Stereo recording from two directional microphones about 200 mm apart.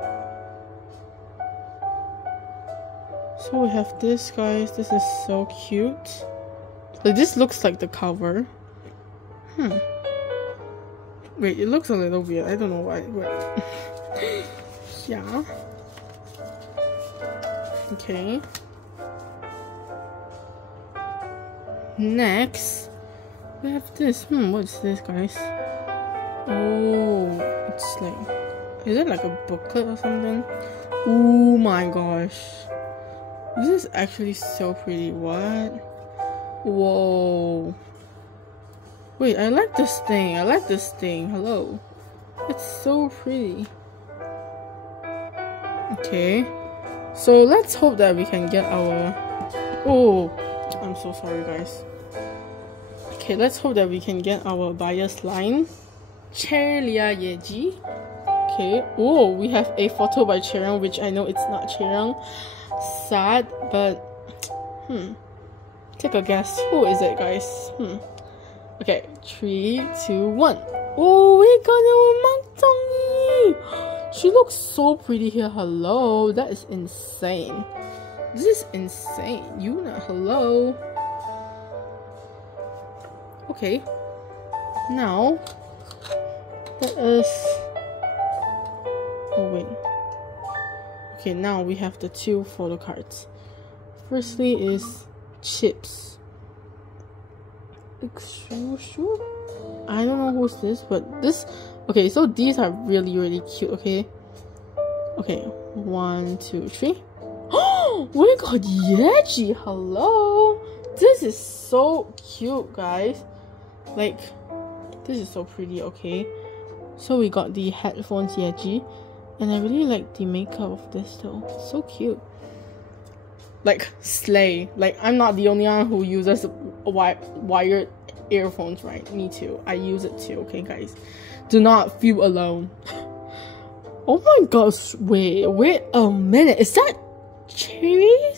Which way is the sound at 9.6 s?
55° left (ahead or behind).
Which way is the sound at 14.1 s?
60° left (ahead or behind).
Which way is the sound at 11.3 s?
60° left (ahead or behind).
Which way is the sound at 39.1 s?
55° left (ahead or behind).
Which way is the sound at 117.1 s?
25° left (ahead or behind).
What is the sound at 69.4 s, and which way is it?
Speech, 30° left (ahead or behind).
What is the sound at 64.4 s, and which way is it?
Music, 30° left (ahead or behind).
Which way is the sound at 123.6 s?
45° left (ahead or behind).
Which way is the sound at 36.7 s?
50° left (ahead or behind).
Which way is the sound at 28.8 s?
55° left (ahead or behind).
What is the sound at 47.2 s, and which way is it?
Speech, 45° left (ahead or behind).